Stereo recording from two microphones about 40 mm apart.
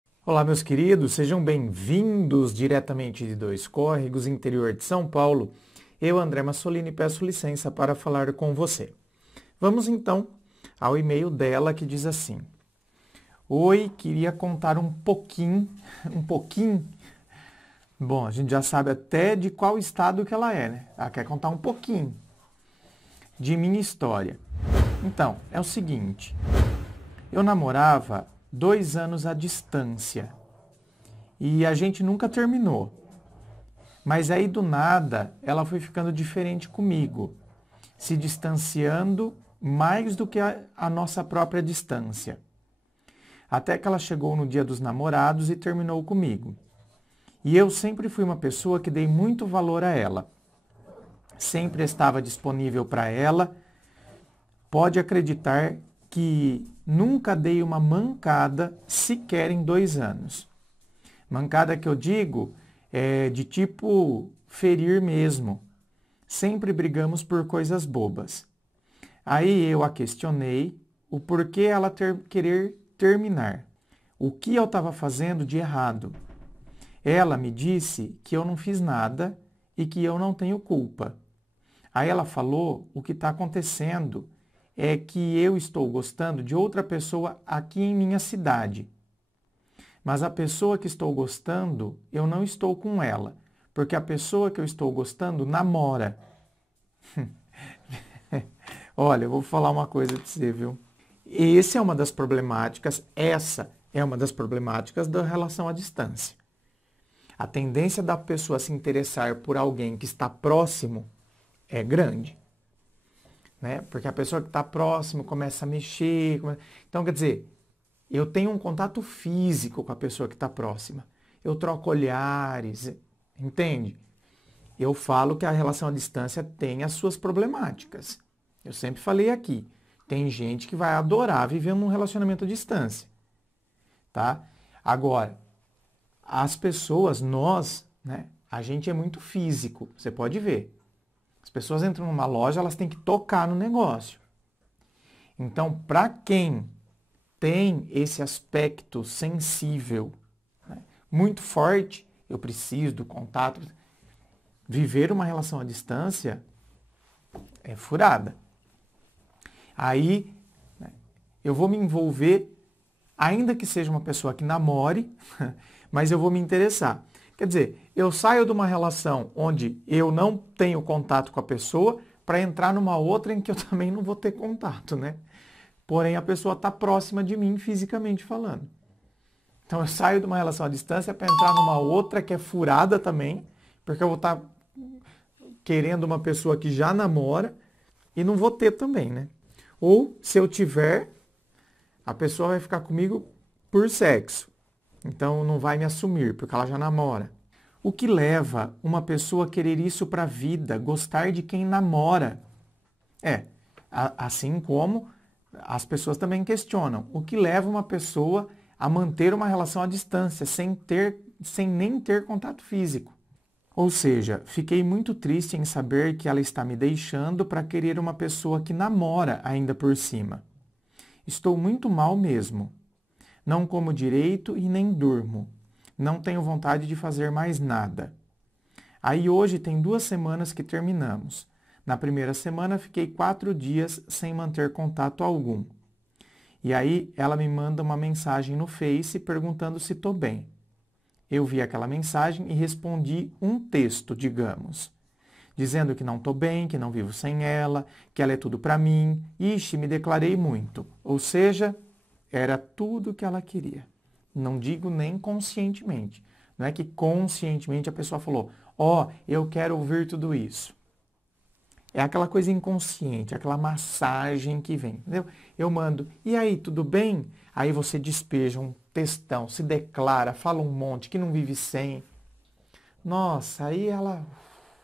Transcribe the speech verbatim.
Olá, meus queridos, sejam bem-vindos diretamente de Dois Córregos, interior de São Paulo. Eu, André Massolini, peço licença para falar com você. Vamos então ao e-mail dela que diz assim: Oi, queria contar um pouquinho, um pouquinho, bom, a gente já sabe até de qual estado que ela é, né? Ela quer contar um pouquinho de minha história. Então, é o seguinte, eu namorava dois anos à distância e a gente nunca terminou. Mas aí do nada ela foi ficando diferente comigo, se distanciando mais do que a, a nossa própria distância. Até que ela chegou no dia dos namorados e terminou comigo. E eu sempre fui uma pessoa que dei muito valor a ela. Sempre estava disponível para ela. Pode acreditar que nunca dei uma mancada sequer em dois anos. Mancada que eu digo é de tipo ferir mesmo. Sempre brigamos por coisas bobas. Aí eu a questionei o porquê ela ter, querer terminar. O que eu estava fazendo de errado. Ela me disse que eu não fiz nada e que eu não tenho culpa. Aí ela falou o que está acontecendo é que eu estou gostando de outra pessoa aqui em minha cidade. Mas a pessoa que estou gostando, eu não estou com ela, porque a pessoa que eu estou gostando namora. Olha, eu vou falar uma coisa para você, viu? Essa é uma das problemáticas, essa é uma das problemáticas da relação à distância. A tendência da pessoa se interessar por alguém que está próximo é grande. Né? Porque a pessoa que está próximo começa a mexer. Come... Então, quer dizer, eu tenho um contato físico com a pessoa que está próxima. Eu troco olhares, entende? Eu falo que a relação à distância tem as suas problemáticas. Eu sempre falei aqui. Tem gente que vai adorar viver num relacionamento à distância. Tá? Agora, as pessoas, nós, né? A gente é muito físico, você pode ver. As pessoas entram numa loja, elas têm que tocar no negócio. Então, para quem tem esse aspecto sensível, né, muito forte, eu preciso do contato, viver uma relação à distância é furada. Aí, né, eu vou me envolver, ainda que seja uma pessoa que namore, mas eu vou me interessar. Quer dizer, eu saio de uma relação onde eu não tenho contato com a pessoa para entrar numa outra em que eu também não vou ter contato, né? Porém, a pessoa está próxima de mim fisicamente falando. Então, eu saio de uma relação à distância para entrar numa outra que é furada também, porque eu vou estar querendo uma pessoa que já namora e não vou ter também, né? Ou, se eu tiver, a pessoa vai ficar comigo por sexo. Então, não vai me assumir, porque ela já namora. O que leva uma pessoa a querer isso para a vida, gostar de quem namora? É, a, assim como as pessoas também questionam. O que leva uma pessoa a manter uma relação à distância, sem, ter, sem nem ter contato físico? Ou seja, fiquei muito triste em saber que ela está me deixando para querer uma pessoa que namora ainda por cima. Estou muito mal mesmo. Não como direito e nem durmo. Não tenho vontade de fazer mais nada. Aí hoje tem duas semanas que terminamos. Na primeira semana fiquei quatro dias sem manter contato algum. E aí ela me manda uma mensagem no Face perguntando se estou bem. Eu vi aquela mensagem e respondi um texto, digamos. Dizendo que não estou bem, que não vivo sem ela, que ela é tudo para mim. Ixi, me declarei muito. Ou seja... Era tudo o que ela queria. Não digo nem conscientemente. Não é que conscientemente a pessoa falou, ó, oh, eu quero ouvir tudo isso. É aquela coisa inconsciente, aquela massagem que vem. Entendeu? Eu mando, e aí, tudo bem? Aí você despeja um textão, se declara, fala um monte, que não vive sem. Nossa, aí ela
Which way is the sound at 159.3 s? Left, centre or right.
Centre.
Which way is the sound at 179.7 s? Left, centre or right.
Centre.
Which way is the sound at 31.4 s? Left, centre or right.
Centre.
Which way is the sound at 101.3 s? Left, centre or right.
Centre.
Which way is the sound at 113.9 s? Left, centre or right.
Centre.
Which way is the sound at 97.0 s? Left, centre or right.
Centre.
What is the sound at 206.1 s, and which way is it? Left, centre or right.
Speech, centre.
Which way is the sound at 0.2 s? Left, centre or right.
Centre.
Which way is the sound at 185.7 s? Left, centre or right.
Centre.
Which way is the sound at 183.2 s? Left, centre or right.
Centre.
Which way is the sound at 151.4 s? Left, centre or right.
Centre.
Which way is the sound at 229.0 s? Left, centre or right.
Centre.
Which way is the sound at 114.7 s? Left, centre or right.
Centre.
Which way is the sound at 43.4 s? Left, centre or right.
Centre.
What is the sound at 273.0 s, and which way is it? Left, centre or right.
Speech, centre.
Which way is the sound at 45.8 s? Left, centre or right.
Centre.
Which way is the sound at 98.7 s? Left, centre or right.
Centre.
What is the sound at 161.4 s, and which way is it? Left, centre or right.
Speech, centre.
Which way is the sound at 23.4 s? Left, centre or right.
Centre.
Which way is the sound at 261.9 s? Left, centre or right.
Centre.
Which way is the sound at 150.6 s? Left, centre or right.
Centre.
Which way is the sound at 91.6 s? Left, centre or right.
Centre.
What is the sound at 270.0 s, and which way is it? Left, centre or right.
Speech, centre.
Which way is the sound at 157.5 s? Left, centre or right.
Centre.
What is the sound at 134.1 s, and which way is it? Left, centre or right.
Speech, centre.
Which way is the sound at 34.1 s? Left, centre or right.
Centre.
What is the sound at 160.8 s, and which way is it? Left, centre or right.
Pig, right.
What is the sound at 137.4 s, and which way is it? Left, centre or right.
Speech, centre.